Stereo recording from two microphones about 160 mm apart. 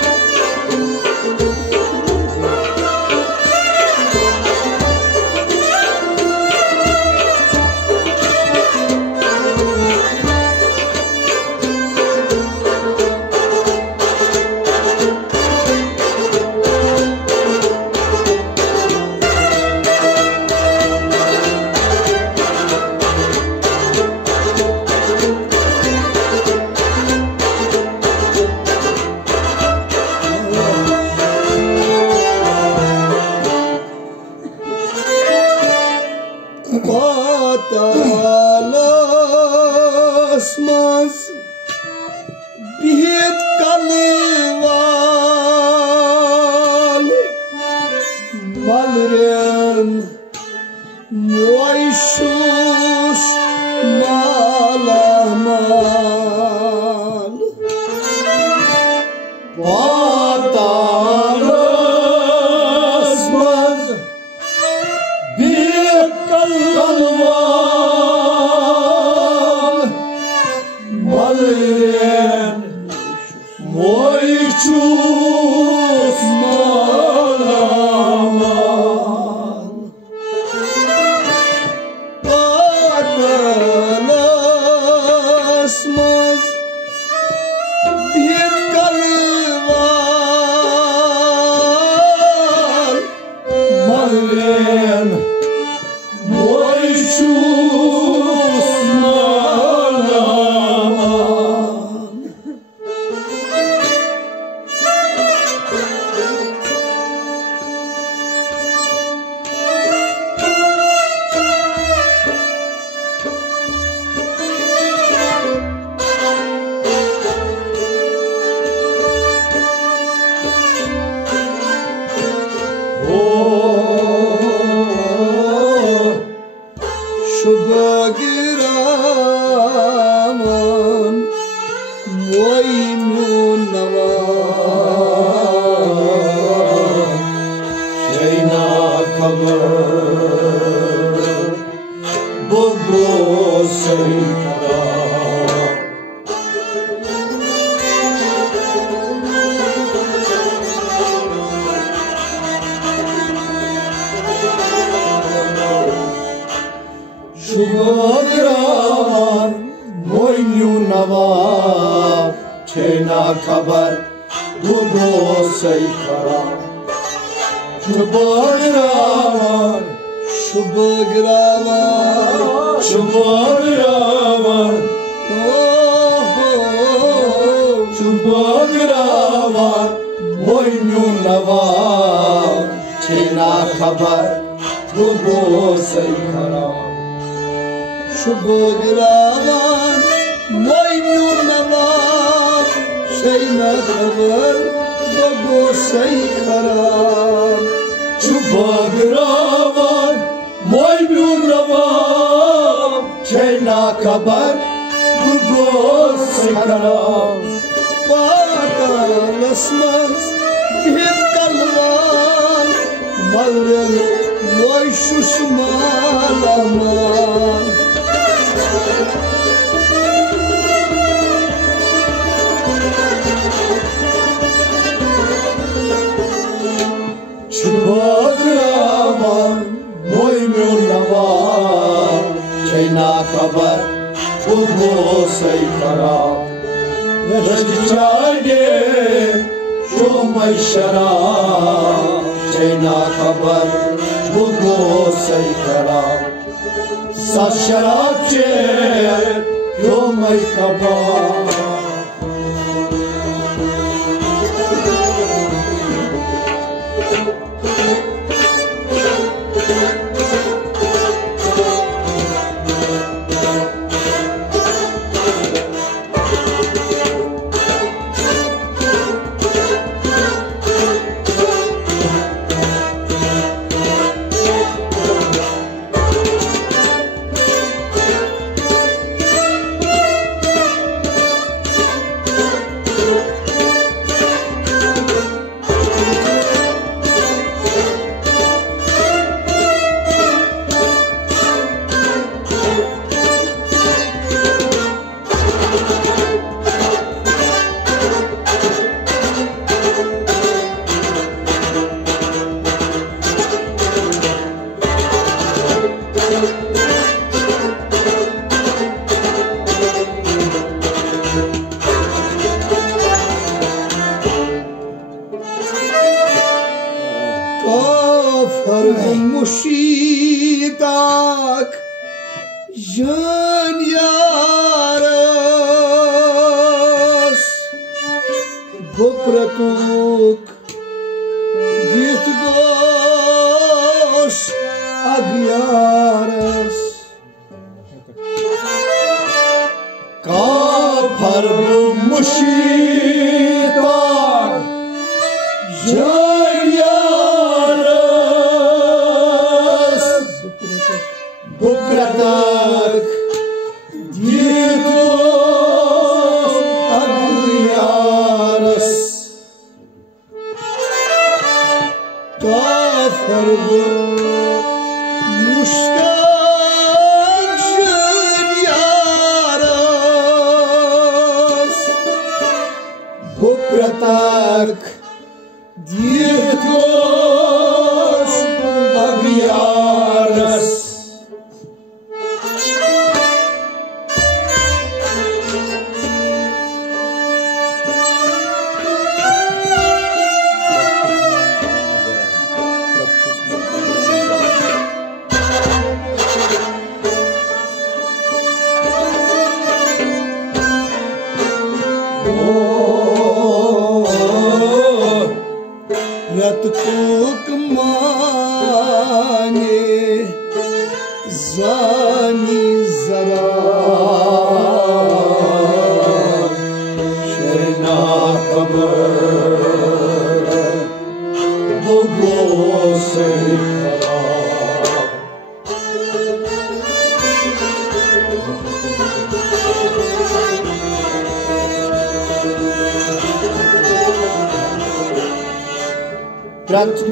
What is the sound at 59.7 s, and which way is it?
Mantra, 35° right (ahead or behind).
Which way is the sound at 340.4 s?
35° right (ahead or behind).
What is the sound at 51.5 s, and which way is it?
Music, 50° left (ahead or behind).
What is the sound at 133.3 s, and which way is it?
Music, 50° left (ahead or behind).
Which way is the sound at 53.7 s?
30° left (ahead or behind).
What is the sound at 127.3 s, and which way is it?
Music, 50° left (ahead or behind).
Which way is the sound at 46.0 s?
50° left (ahead or behind).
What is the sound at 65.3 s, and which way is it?
Music, 35° right (ahead or behind).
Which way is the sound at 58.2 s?
45° right (ahead or behind).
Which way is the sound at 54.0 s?
50° left (ahead or behind).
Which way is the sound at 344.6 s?
30° left (ahead or behind).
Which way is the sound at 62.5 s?
30° right (ahead or behind).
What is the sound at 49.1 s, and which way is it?
Music, 55° left (ahead or behind).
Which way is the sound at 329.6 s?
50° left (ahead or behind).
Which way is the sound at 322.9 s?
50° left (ahead or behind).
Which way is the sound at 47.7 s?
30° left (ahead or behind).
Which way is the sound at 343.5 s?
35° left (ahead or behind).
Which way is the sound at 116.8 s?
45° right (ahead or behind).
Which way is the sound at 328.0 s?
25° left (ahead or behind).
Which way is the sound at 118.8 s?
30° left (ahead or behind).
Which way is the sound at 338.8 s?
50° right (ahead or behind).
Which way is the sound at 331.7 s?
55° left (ahead or behind).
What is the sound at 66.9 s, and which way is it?
Chant, 35° right (ahead or behind).